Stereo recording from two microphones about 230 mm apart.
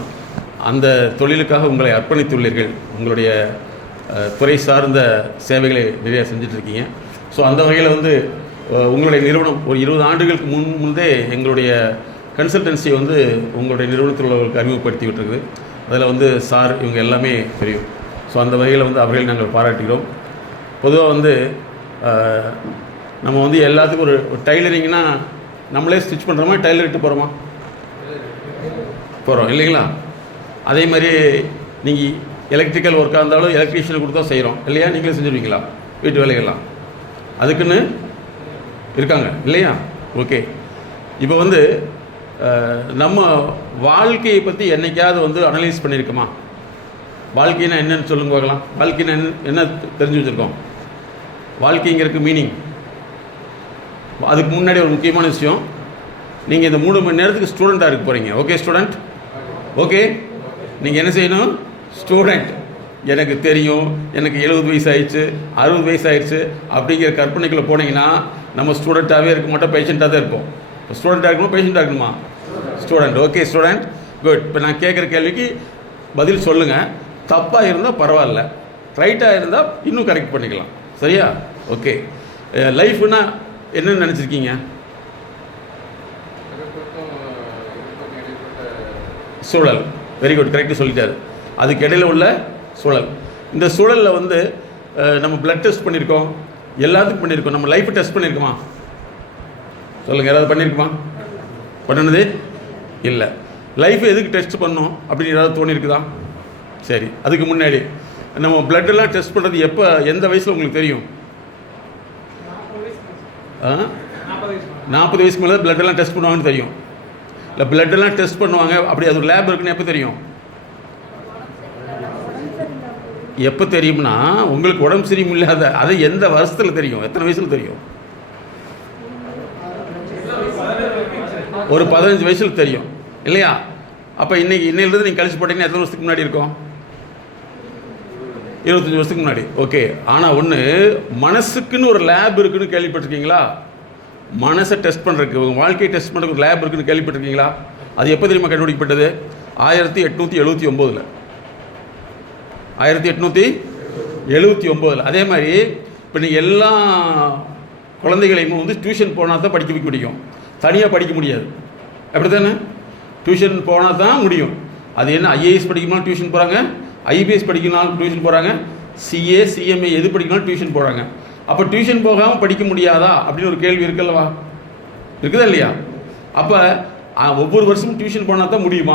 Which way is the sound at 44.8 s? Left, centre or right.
Left.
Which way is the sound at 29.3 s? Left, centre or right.
Left.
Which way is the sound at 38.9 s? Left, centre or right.
Left.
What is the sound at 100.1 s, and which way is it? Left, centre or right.
A man's voice, left.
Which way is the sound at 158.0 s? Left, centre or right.
Left.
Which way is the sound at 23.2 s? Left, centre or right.
Left.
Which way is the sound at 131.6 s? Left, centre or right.
Left.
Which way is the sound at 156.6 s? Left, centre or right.
Left.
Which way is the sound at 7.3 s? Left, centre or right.
Left.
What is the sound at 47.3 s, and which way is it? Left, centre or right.
A man's voice, left.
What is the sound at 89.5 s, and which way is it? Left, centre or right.
A man's voice, left.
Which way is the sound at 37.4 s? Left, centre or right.
Left.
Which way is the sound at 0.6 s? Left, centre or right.
Left.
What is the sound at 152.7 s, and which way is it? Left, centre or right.
A man's voice, left.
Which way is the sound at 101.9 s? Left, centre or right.
Left.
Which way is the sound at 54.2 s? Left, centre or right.
Left.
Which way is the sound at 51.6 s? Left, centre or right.
Left.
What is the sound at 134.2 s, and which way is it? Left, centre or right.
A man's voice, left.